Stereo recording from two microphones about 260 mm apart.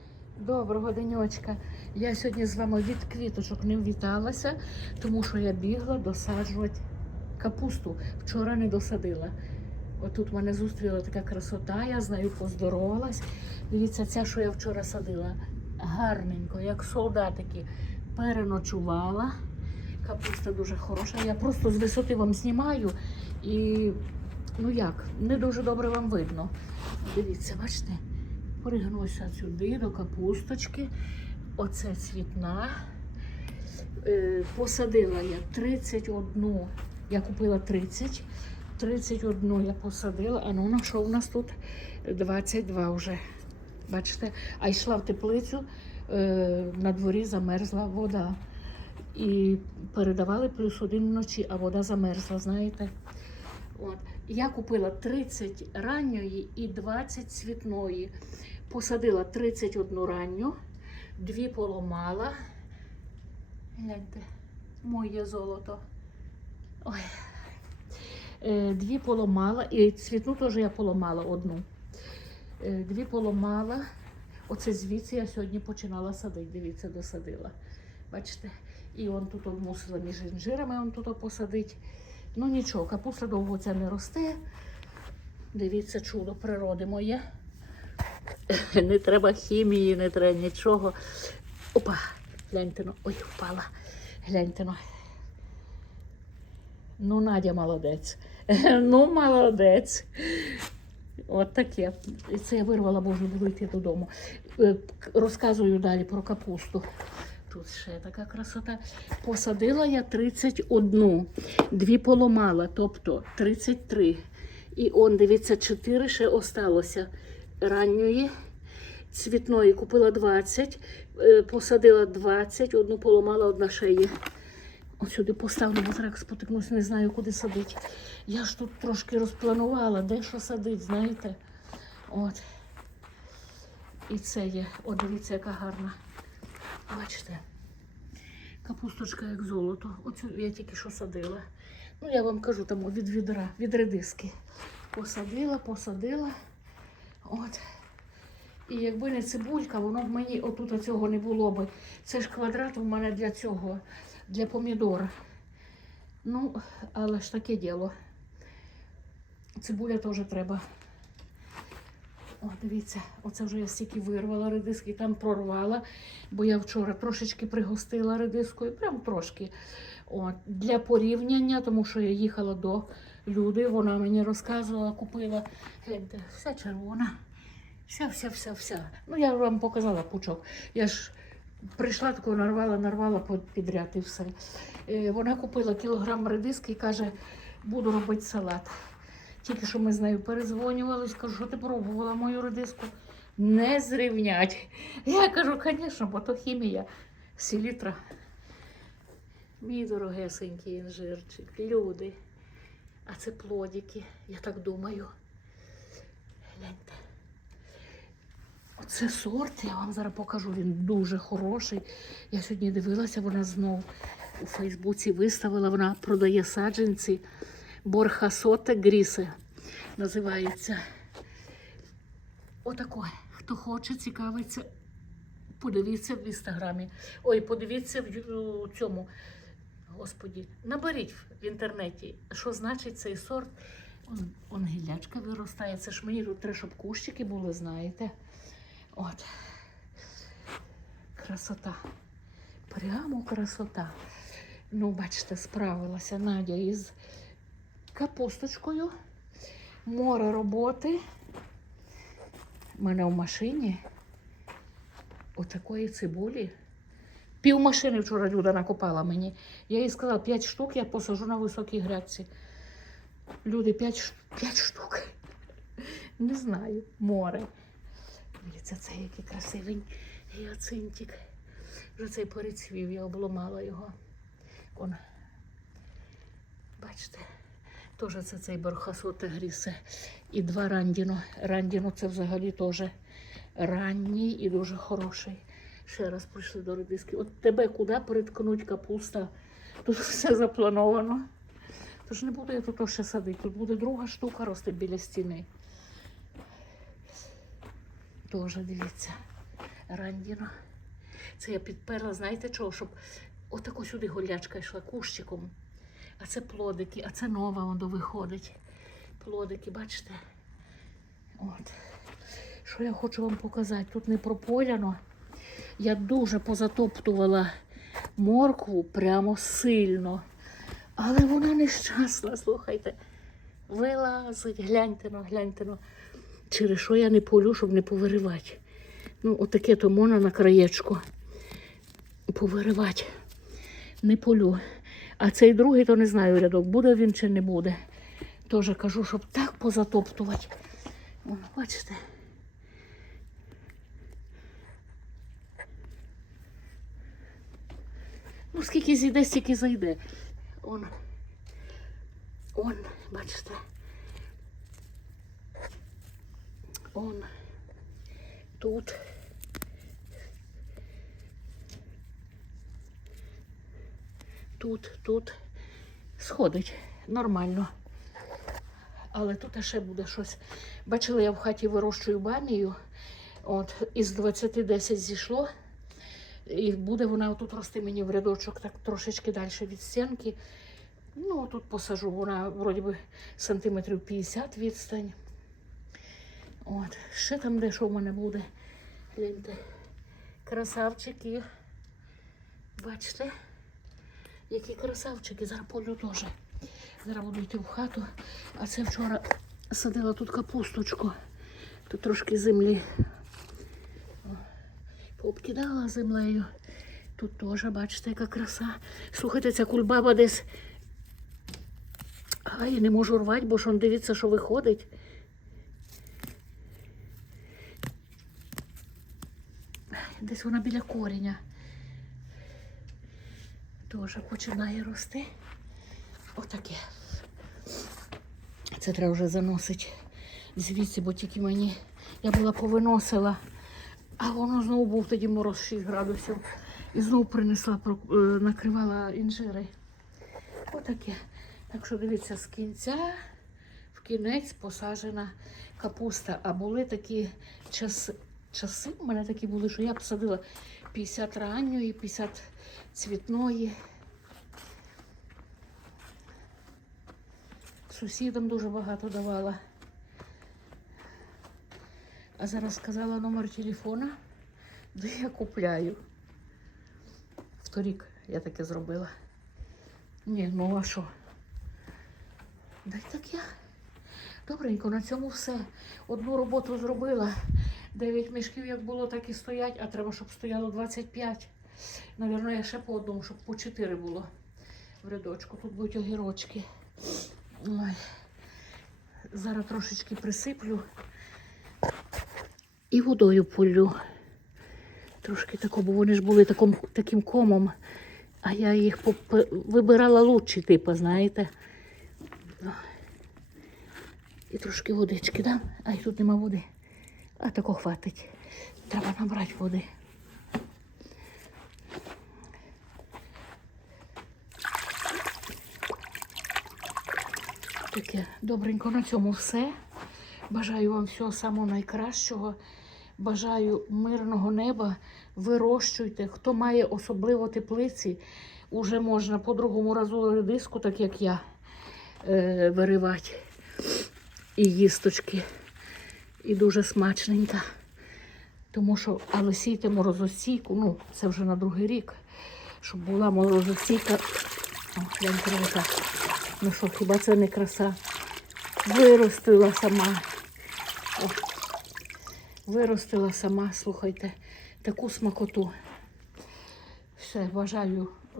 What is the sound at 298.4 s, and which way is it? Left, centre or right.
A woman's voice, centre.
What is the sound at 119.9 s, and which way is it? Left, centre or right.
A woman's voice, left.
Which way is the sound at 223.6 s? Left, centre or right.
Centre.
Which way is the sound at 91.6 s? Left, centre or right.
Centre.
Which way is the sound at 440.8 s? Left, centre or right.
Centre.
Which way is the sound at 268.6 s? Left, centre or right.
Centre.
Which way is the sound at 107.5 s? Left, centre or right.
Centre.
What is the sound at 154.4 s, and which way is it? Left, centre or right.
A woman's voice, centre.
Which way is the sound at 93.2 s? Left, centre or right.
Centre.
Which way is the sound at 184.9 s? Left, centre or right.
Centre.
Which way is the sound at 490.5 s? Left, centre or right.
Centre.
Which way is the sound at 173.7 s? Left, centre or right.
Centre.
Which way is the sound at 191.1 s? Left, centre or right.
Centre.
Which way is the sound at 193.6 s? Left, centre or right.
Centre.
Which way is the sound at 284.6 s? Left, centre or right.
Centre.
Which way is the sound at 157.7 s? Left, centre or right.
Centre.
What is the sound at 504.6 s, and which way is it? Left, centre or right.
Speech, centre.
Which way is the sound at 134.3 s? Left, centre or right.
Centre.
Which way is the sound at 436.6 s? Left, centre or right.
Centre.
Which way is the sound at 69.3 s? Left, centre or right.
Centre.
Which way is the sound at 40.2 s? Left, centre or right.
Centre.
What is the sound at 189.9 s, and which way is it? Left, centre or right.
A woman's voice, centre.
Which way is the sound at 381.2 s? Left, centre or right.
Centre.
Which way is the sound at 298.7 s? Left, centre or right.
Centre.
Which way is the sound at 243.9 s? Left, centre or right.
Centre.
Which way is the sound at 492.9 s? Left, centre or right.
Centre.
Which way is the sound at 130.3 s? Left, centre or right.
Centre.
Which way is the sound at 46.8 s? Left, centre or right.
Centre.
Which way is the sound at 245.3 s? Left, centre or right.
Centre.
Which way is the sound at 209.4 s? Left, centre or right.
Centre.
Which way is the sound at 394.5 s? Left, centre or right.
Centre.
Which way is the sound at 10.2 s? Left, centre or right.
Centre.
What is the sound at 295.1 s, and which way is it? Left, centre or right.
Speech, centre.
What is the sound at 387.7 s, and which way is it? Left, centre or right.
Speech, centre.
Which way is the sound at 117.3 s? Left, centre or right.
Centre.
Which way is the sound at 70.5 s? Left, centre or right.
Centre.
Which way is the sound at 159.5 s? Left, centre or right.
Centre.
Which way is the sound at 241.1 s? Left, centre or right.
Centre.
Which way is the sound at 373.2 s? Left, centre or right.
Centre.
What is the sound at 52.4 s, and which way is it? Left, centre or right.
A woman's voice, centre.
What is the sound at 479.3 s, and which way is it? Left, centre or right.
A woman's voice, centre.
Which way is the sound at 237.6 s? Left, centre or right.
Centre.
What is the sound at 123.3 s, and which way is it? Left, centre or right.
Speech, centre.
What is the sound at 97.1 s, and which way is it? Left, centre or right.
Speech, left.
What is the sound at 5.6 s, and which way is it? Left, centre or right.
A woman's voice, centre.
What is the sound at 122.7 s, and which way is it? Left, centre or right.
A woman's voice, left.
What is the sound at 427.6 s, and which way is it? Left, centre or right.
Snort, centre.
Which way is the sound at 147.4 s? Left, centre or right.
Centre.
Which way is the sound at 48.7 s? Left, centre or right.
Centre.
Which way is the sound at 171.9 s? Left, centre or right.
Centre.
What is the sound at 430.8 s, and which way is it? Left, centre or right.
Speech, centre.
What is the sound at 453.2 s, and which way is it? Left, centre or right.
A woman's voice, centre.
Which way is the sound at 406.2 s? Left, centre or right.
Centre.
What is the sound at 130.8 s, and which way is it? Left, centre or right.
Speech, centre.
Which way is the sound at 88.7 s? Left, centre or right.
Centre.